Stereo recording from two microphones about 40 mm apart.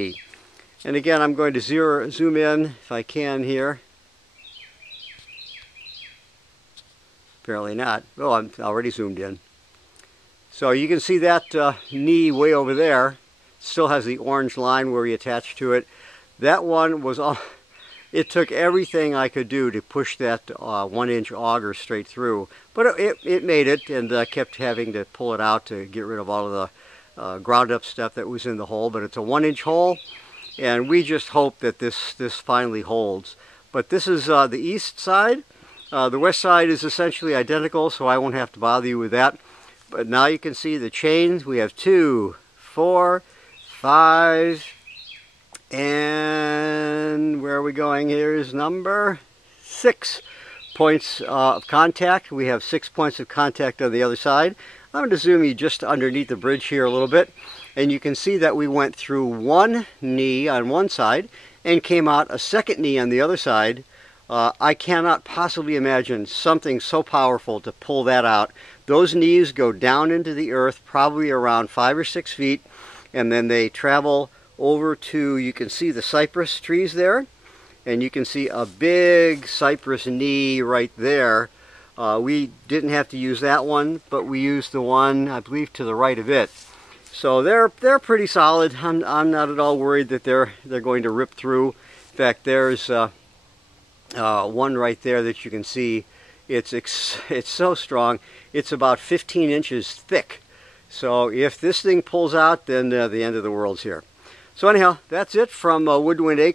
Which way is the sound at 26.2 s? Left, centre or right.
Left.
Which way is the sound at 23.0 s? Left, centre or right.
Left.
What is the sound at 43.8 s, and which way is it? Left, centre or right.
Speech, left.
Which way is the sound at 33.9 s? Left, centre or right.
Left.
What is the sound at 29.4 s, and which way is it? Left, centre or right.
Speech, centre.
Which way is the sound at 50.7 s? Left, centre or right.
Centre.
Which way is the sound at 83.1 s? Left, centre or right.
Left.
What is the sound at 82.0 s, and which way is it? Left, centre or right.
Speech, centre.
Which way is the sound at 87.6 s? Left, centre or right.
Centre.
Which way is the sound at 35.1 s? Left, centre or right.
Centre.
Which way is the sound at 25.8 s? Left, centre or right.
Centre.